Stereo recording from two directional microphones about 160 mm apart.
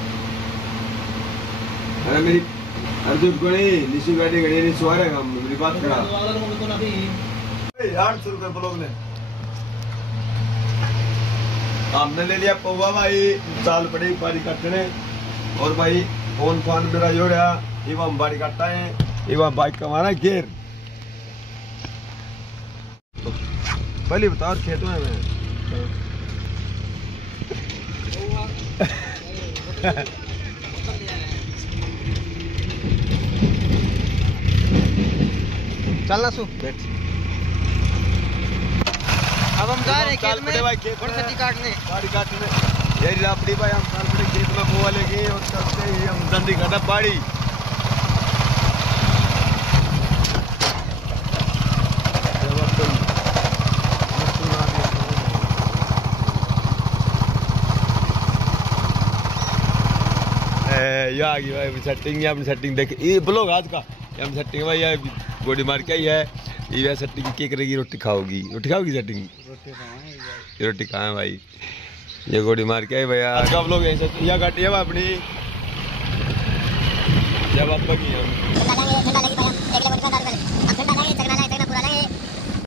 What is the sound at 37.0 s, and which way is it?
Vehicle, 50° right (ahead or behind).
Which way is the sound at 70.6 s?
25° left (ahead or behind).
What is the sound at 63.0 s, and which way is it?
Speech, 25° left (ahead or behind).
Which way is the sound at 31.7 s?
45° right (ahead or behind).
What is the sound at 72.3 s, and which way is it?
Speech, 30° left (ahead or behind).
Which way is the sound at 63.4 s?
50° left (ahead or behind).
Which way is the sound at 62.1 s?
Centre (ahead or behind).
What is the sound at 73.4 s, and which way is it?
Speech, 40° left (ahead or behind).